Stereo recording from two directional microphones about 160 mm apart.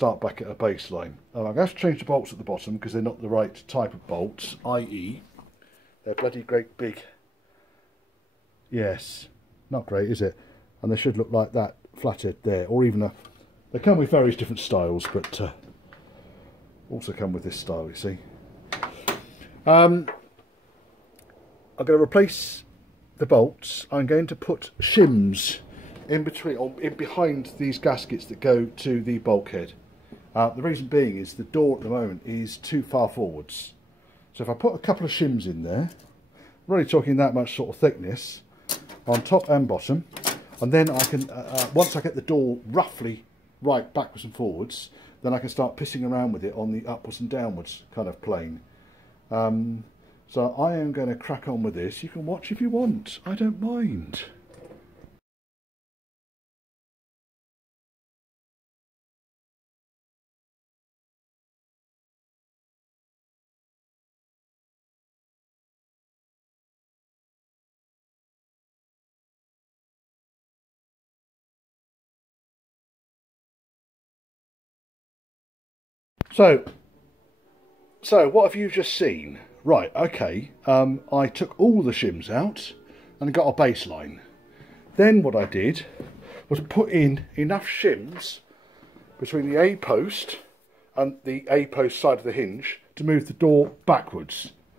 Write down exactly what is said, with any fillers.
start back at a baseline. Oh, I'm going to have to change the bolts at the bottom because they're not the right type of bolts, that is they're bloody great big. Yes, not great, is it? And they should look like that flathead there, or even a... They come with various different styles, but uh, also come with this style, you see. Um, I'm going to replace the bolts. I'm going to put shims in between, or in behind these gaskets that go to the bulkhead. Uh, the reason being is the door at the moment is too far forwards. So if I put a couple of shims in there, I'm really talking that much sort of thickness on top and bottom, and then I can, uh, uh, once I get the door roughly right backwards and forwards, then I can start pissing around with it on the upwards and downwards kind of plane. Um, so I am going to crack on with this. You can watch if you want, I don't mind. So, so what have you just seen? Right, okay, um, I took all the shims out and got a baseline. Then what I did was put in enough shims between the A post and the A post side of the hinge to move the door backwards.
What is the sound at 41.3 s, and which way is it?
Speech, 15° left (ahead or behind).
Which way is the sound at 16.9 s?
20° left (ahead or behind).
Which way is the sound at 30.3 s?
15° left (ahead or behind).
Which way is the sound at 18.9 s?
50° left (ahead or behind).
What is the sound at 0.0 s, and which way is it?
Speech, centre (ahead or behind).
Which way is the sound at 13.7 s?
40° left (ahead or behind).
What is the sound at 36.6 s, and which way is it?
Speech, 10° left (ahead or behind).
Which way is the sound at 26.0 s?
20° left (ahead or behind).